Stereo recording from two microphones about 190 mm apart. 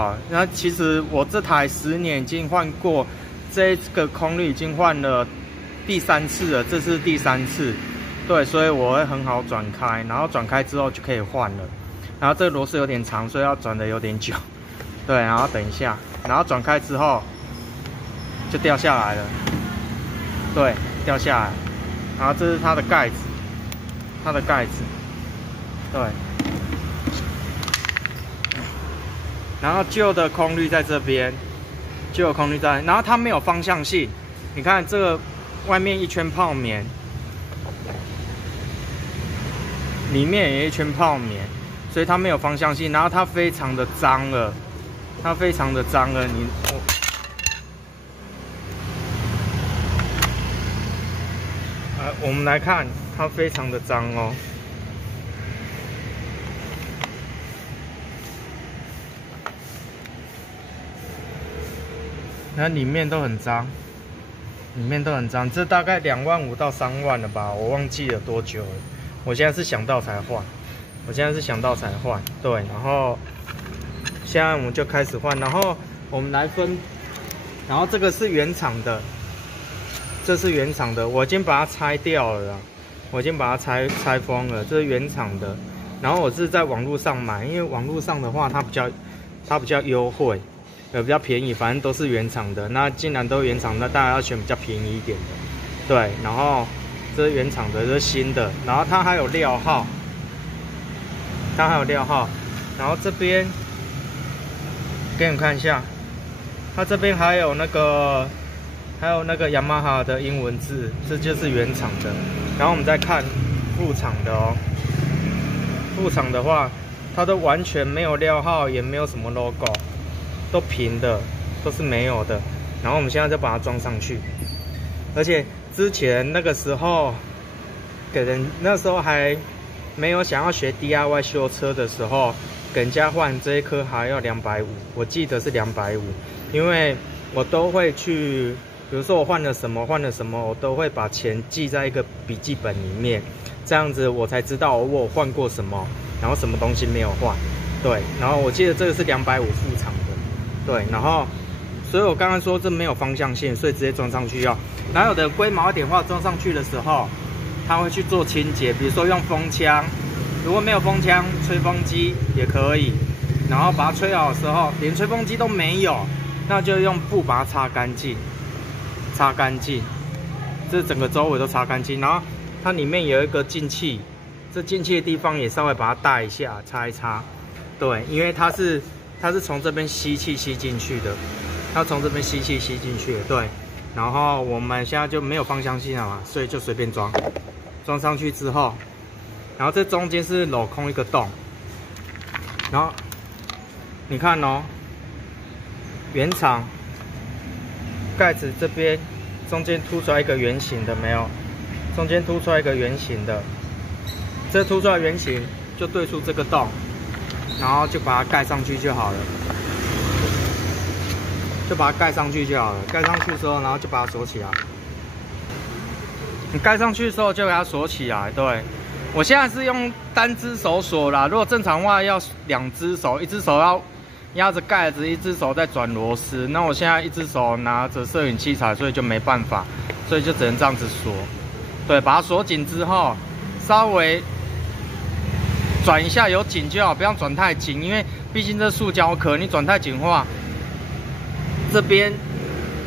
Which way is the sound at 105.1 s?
Centre (ahead or behind).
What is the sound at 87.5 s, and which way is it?
Speech, 15° left (ahead or behind).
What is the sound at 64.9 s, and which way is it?
Speech, 5° right (ahead or behind).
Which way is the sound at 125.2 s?
10° left (ahead or behind).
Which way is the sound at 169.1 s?
5° left (ahead or behind).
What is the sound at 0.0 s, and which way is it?
Speech, centre (ahead or behind).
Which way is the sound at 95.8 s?
5° left (ahead or behind).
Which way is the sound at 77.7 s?
25° left (ahead or behind).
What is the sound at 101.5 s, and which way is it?
Speech, 5° left (ahead or behind).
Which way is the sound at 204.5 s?
5° left (ahead or behind).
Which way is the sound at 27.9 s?
20° left (ahead or behind).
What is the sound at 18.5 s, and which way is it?
Speech, centre (ahead or behind).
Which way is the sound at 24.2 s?
Centre (ahead or behind).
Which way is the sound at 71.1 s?
5° left (ahead or behind).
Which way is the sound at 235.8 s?
Centre (ahead or behind).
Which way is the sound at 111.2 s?
Centre (ahead or behind).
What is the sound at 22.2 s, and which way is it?
Speech, 5° right (ahead or behind).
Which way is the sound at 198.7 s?
5° left (ahead or behind).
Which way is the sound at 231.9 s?
Centre (ahead or behind).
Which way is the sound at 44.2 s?
Centre (ahead or behind).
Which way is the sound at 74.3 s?
5° left (ahead or behind).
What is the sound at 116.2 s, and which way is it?
A man's voice, centre (ahead or behind).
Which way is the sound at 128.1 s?
10° left (ahead or behind).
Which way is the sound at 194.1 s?
5° left (ahead or behind).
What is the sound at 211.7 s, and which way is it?
Speech, 15° left (ahead or behind).